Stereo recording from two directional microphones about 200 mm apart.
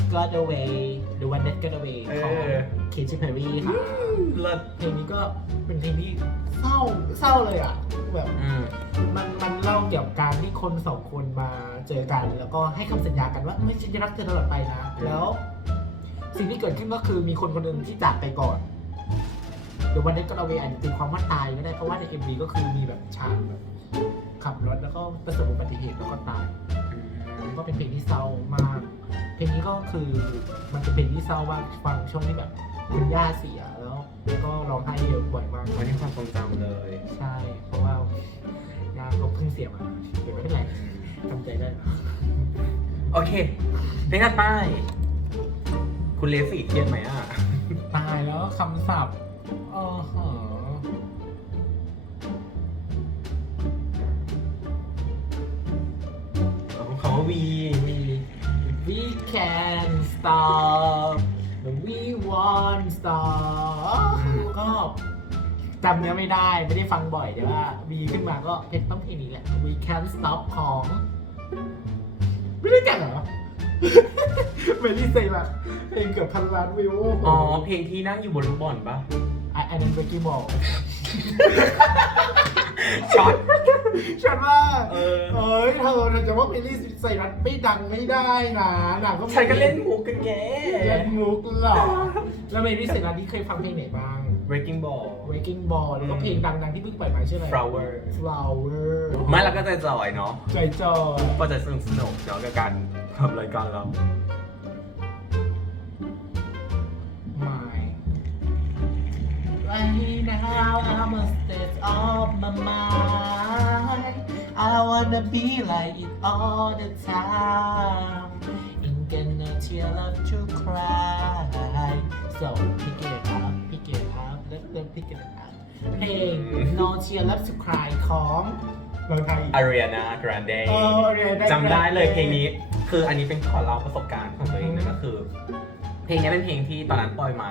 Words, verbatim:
Got Away The One That Got Away ของ Katy Perry ค่ะแล้วเพลงนี้ก็เป็นเพลงที่เศร้าเศร้าเลยอ่ะแบบมันมันเล่าเกี่ยวกับการที่คนสองคนมาเจอกันแล้วก็ให้คำสัญญากันว่าไม่ฉันจะรักเธอตลอดไปนะแล้วสิ่งที่เกิดขึ้นก็คือมีคนคนหนึ่งที่จากไปก่อนThe One That Got Awayอาจจะตีความว่าตายก็ได้เพราะว่าใน เอ็ม วี ก็คือมีแบบฉากแบบขับรถแล้วก็ประสบอุบัติเหตุแล้วก็ตายก็เป็นเพลงที่เศร้ามากเพลงนี้ก็คือมันเป็นเพลงที่เศร้ามากฟังช่วงที่แบบคุณย่าเสียแล้วก็ร้องไห้เยอะบ่อยมากวันนี้ความทรงจำเลยใช่เพราะว่าย่าก็เพิ่งเสียมาเดี๋ยวไม่เป็นไรทำใจได้โอเคเพลงถัดไปคุณเลฟี่เครียดไหมอ่ะตายแล้วคำศัพท์อ๋อเหรอเขาวี we we can stop we won't stop ก็จำเนื้อไม่ได้ไม่ได้ฟังบ่อยแต่ว่าวีขึ้นมาก็เพลงต้องเพลงนี้แหละ we can't stop ของไม่รู้จักเหรอเมลี่เซ่แบบเพลงเกือบพันล้านวิวอ๋อเพลงที่นั่งอยู่บนลูกบอลป่ะอันนั้นเบกกี้บอลช็อตช็อตว่าเออเอ้ยเธอเธอจะว่าเมลี่ใส่รัดไม่ดังไม่ได้นะหนังก็ใช่ก็เล่นมุกกันแกเล่นมุกหรอแล้วเมลี่ใส่รัดที่เคยฟังเพลงไหนบ้าง Breaking Ball Breaking Ball แล้วก็เพลงดังๆที่เพิ่งปล่อยมาชื่ออะไร Flower Flower ไม่แล้วก็ใจจอยเนาะใจจอยก็จะสนุกสนุกเนาะกับการทำรายการเราRight now I'm a state of my mind I wanna be like it all the time Ain't gonna tear love to cry So pick it up, pick it up, let them pick it up เพลง No Tear Love to Cry ของAriana Grande จำได้เลยเพลงนี้คืออันนี้เป็นขอเล่าประสบการณ์ของตัวเองนะก็คือเพลงนี้เป็นเพลงที่ตอนนั้นปล่อยมา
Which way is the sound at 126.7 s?
15° left (ahead or behind).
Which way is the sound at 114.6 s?
15° left (ahead or behind).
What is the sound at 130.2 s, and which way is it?
Speech, centre (ahead or behind).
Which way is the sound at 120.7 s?
15° left (ahead or behind).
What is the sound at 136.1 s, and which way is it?
A woman's voice, 5° right (ahead or behind).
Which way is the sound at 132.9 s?
5° right (ahead or behind).